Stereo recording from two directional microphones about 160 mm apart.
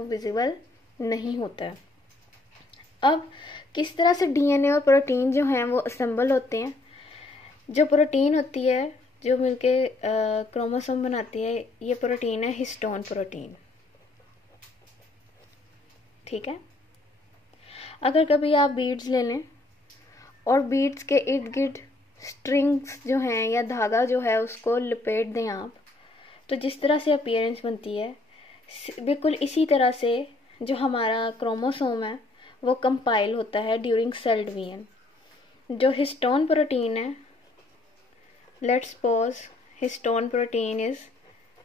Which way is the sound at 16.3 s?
40° left (ahead or behind).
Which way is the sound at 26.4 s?
35° left (ahead or behind).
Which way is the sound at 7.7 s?
45° left (ahead or behind).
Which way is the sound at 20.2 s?
20° left (ahead or behind).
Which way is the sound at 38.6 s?
45° left (ahead or behind).